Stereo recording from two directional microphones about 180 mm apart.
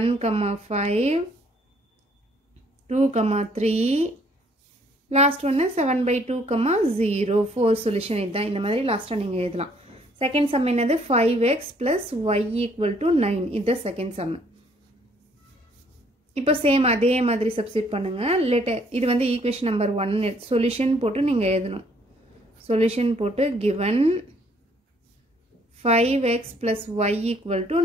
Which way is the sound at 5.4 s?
35° right (ahead or behind).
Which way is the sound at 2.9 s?
40° right (ahead or behind).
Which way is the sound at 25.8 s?
35° right (ahead or behind).